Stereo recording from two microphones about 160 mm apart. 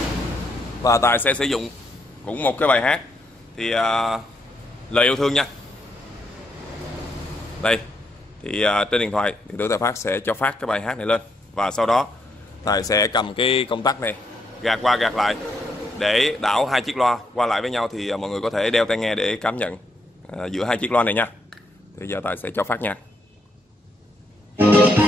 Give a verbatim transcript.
Và Tài sẽ sử dụng cũng một cái bài hát. Thì uh, Lời Yêu Thương nha. Đây. Thì uh, trên điện thoại điện tử Tài Phát sẽ cho phát cái bài hát này lên. Và sau đó Tài sẽ cầm cái công tắc này gạt qua gạt lại để đảo hai chiếc loa qua lại với nhau. Thì uh, mọi người có thể đeo tai nghe để cảm nhận uh, giữa hai chiếc loa này nha. Thì giờ Tài sẽ cho phát nha.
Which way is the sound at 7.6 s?
5° left (ahead or behind).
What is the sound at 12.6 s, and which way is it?
Speech, 20° left (ahead or behind).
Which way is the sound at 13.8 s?
15° left (ahead or behind).